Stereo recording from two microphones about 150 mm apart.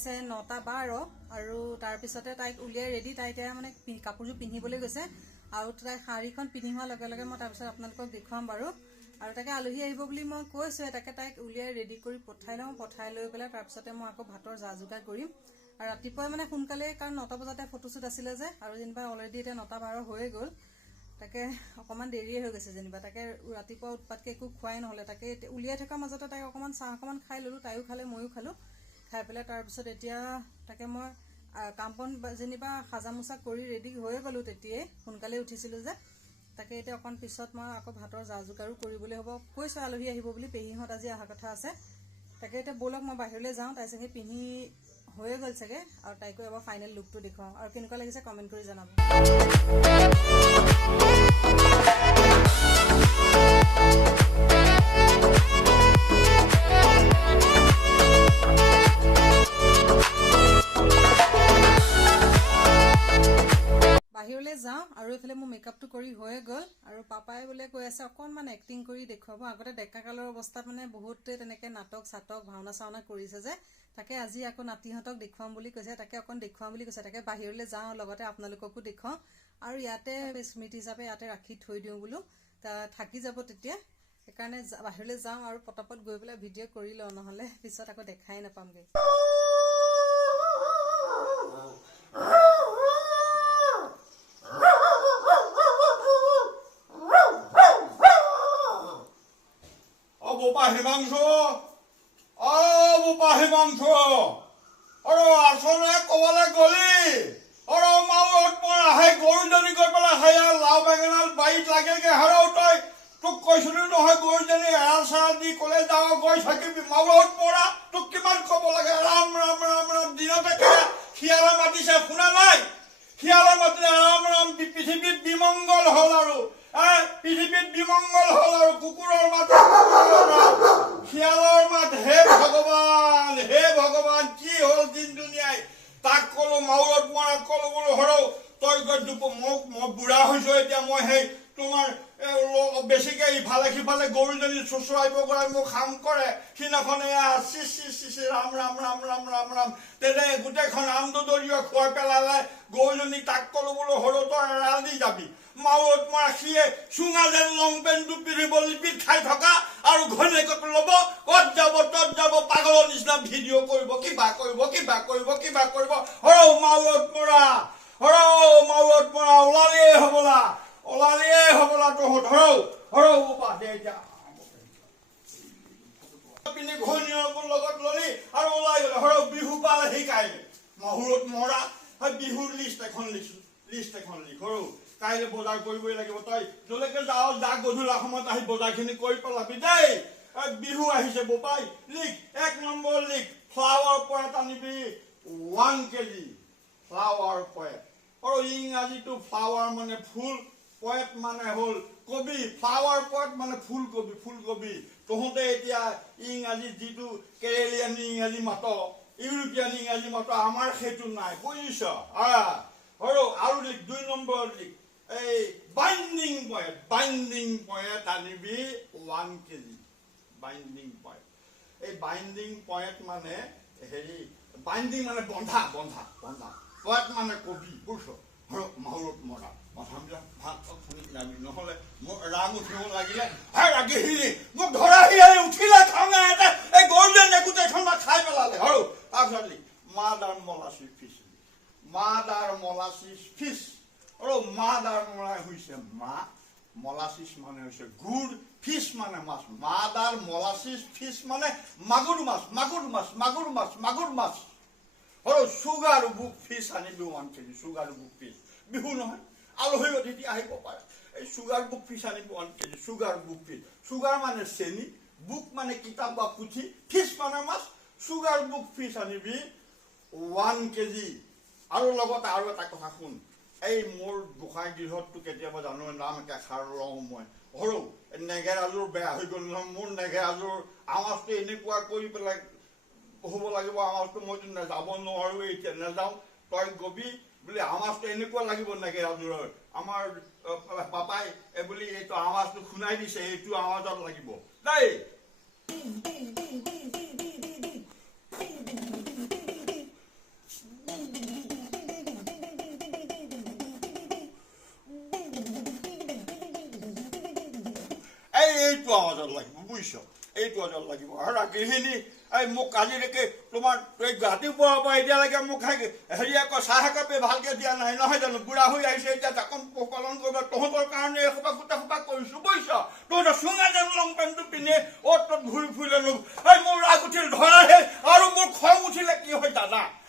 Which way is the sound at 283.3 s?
10° right (ahead or behind).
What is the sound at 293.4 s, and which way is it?
Speech, 5° left (ahead or behind).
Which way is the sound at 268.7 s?
15° right (ahead or behind).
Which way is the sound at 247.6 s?
5° right (ahead or behind).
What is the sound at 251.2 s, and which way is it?
A man's voice, 10° right (ahead or behind).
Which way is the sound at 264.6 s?
15° right (ahead or behind).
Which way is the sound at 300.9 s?
Centre (ahead or behind).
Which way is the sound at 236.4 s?
10° right (ahead or behind).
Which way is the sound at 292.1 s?
5° right (ahead or behind).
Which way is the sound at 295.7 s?
Centre (ahead or behind).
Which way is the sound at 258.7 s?
10° right (ahead or behind).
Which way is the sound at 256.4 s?
10° right (ahead or behind).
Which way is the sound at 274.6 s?
10° right (ahead or behind).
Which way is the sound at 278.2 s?
5° right (ahead or behind).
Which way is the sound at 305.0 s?
Centre (ahead or behind).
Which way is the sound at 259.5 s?
10° right (ahead or behind).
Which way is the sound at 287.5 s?
15° right (ahead or behind).